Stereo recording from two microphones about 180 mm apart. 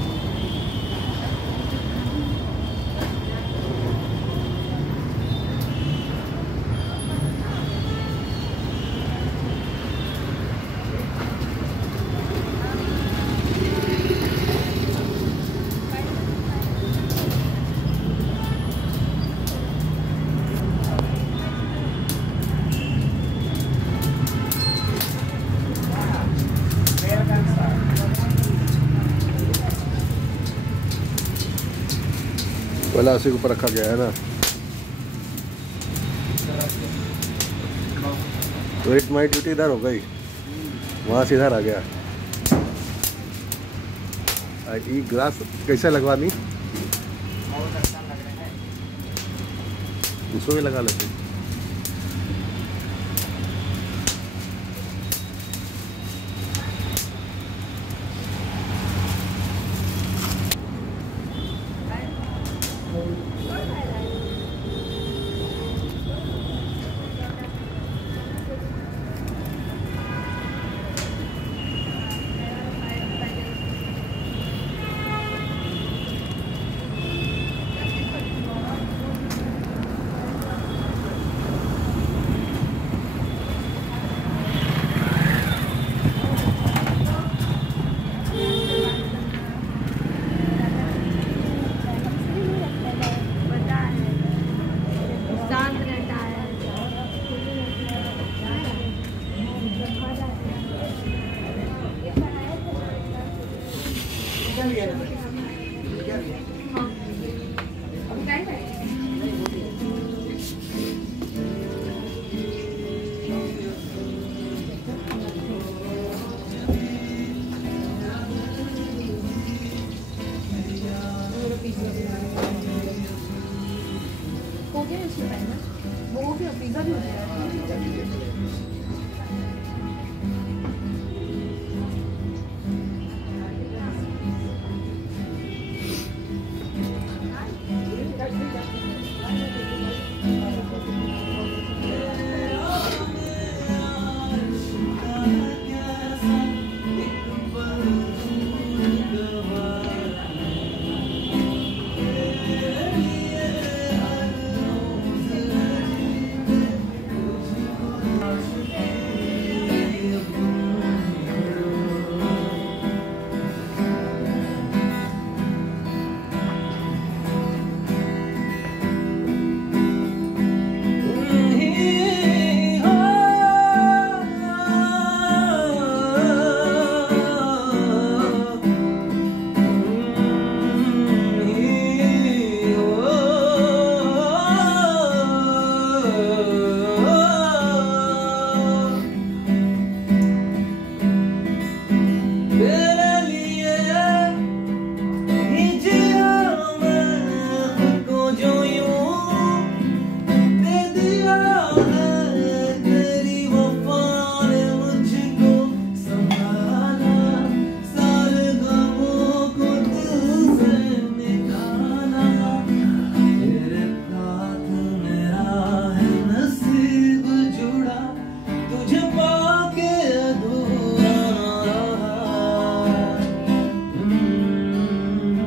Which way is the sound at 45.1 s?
10° left (ahead or behind).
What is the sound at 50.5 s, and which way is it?
Speech, 25° left (ahead or behind).